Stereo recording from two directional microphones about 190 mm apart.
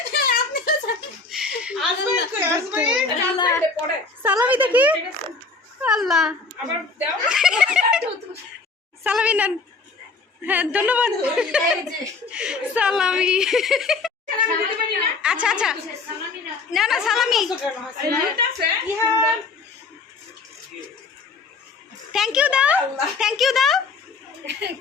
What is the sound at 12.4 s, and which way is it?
Whimper, 5° right (ahead or behind).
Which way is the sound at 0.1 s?
55° left (ahead or behind).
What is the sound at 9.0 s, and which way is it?
A woman's voice, 5° right (ahead or behind).